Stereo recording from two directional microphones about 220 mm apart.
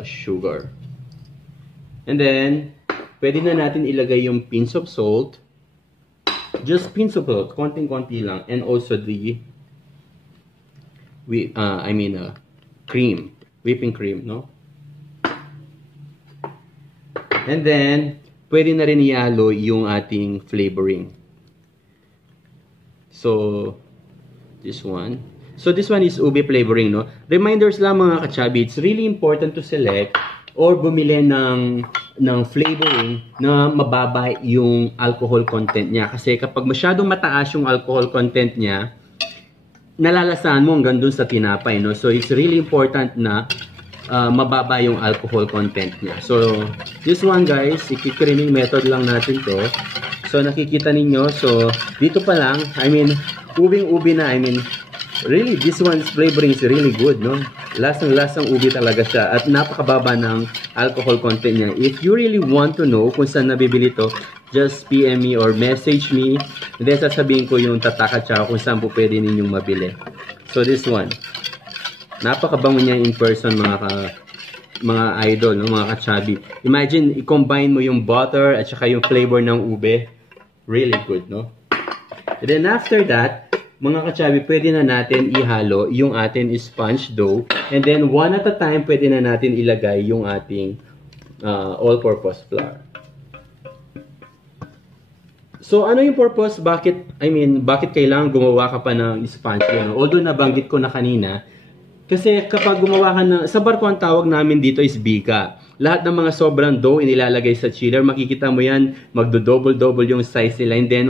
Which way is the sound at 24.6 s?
Centre (ahead or behind).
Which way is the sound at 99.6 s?
30° left (ahead or behind).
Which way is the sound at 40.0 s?
5° left (ahead or behind).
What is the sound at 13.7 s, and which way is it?
Speech, centre (ahead or behind).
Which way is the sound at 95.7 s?
5° right (ahead or behind).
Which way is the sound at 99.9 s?
15° left (ahead or behind).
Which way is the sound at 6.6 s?
10° left (ahead or behind).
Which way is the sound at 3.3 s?
20° left (ahead or behind).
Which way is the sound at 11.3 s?
Centre (ahead or behind).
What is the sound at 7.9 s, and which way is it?
Speech, 20° left (ahead or behind).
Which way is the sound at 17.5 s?
10° left (ahead or behind).